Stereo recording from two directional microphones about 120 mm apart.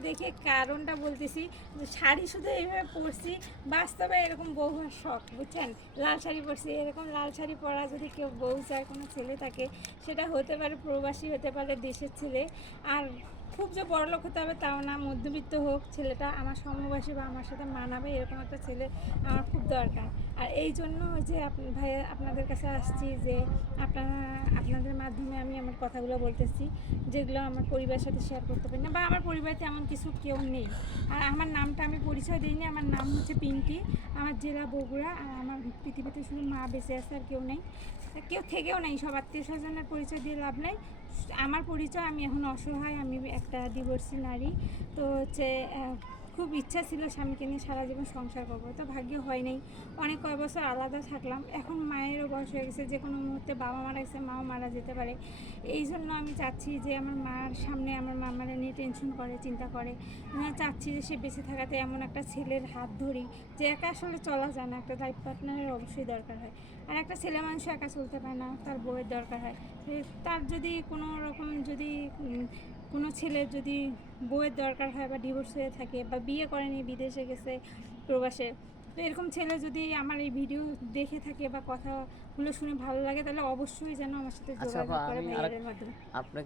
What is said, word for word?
দেখে কারণটা বলতেছি, শাড়ি শুধু এইভাবে পরছি, বাস্তবে এরকম বউ হওয়ার শখ, বুঝছেন। লাল শাড়ি পরছি, এরকম লাল শাড়ি পরা যদি কেউ বউ চায়, কোনো ছেলে থাকে, সেটা হতে পারে প্রবাসী, হতে পারে দেশের ছেলে। আর খুব যে বড়লোক হতে হবে তাও না, মধ্যবিত্ত হোক ছেলেটা, আমার সমবয়সী বা আমার সাথে মানাবে এরকম একটা ছেলে আমার খুব দরকার। আর এই জন্য যে ভাইয়া আপনাদের কাছে আসছি, যে আপনারা আপনাদের মাধ্যমে আমি আমার কথাগুলো বলতেছি, যেগুলো আমার পরিবারের সাথে শেয়ার করতে পারি না, বা আমার পরিবারে তেমন কিছু কেউ নেই। আর আমার নামটা আমি পরিচয় দিইনি, আমার নাম হচ্ছে পিঙ্কি, আমার জেলা বগুড়া। আর আমার পৃথিবীতে শুধু মা বেঁচে আছে, আর কেউ নেই, কেউ থেকেও নেই। সব আত্মীয় স্বজনের পরিচয় দিয়ে লাভ নেই। আমার পরিচয়, আমি এখন অসহায়, আমি একটা ডিভোর্সি নারী। তো হচ্ছে খুব ইচ্ছা ছিল স্বামীকে নিয়ে সারা জীবন সংসার করবো, তো ভাগ্য হয় নাই। অনেক কয়েক বছর আলাদা থাকলাম, এখন মায়েরও বয়স হয়ে গেছে, যে কোনো মুহূর্তে বাবা মারা গেছে, মাও মারা যেতে পারে। এই জন্য আমি চাচ্ছি যে আমার মার সামনে আমার মা মারা নিয়ে টেনশন করে, চিন্তা করে, চাচ্ছি যে সে বেঁচে থাকাতে এমন একটা ছেলের হাত ধরি, যে একা আসলে চলা যায় না, একটা লাইফ পার্টনারের অবশ্যই দরকার হয়। আর একটা ছেলে মানুষ একা চলতে পারে না, তার বউয়ের দরকার হয়। তার যদি কোনো রকম যদি কোনো ছেলের যদি বউয়ের দরকার হয়, বা ডিভোর্স হয়ে থাকে, বা বিয়ে করেনি, বিদেশে গেছে, প্রবাসে, তো এরকম ছেলে যদি আমার এই ভিডিও দেখে থাকে বা কথাগুলো শুনে ভালো লাগে, তাহলে অবশ্যই যেন আমার সাথে যোগাযোগ করে ভাইয়ের মাধ্যমে।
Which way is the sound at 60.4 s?
55° left (ahead or behind).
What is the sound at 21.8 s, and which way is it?
A woman's voice, 50° left (ahead or behind).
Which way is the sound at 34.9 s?
40° left (ahead or behind).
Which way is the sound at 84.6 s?
25° left (ahead or behind).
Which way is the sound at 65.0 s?
50° left (ahead or behind).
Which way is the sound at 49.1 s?
55° left (ahead or behind).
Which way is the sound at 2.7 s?
40° left (ahead or behind).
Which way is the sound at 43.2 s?
60° left (ahead or behind).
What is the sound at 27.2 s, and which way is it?
A woman's voice, 55° left (ahead or behind).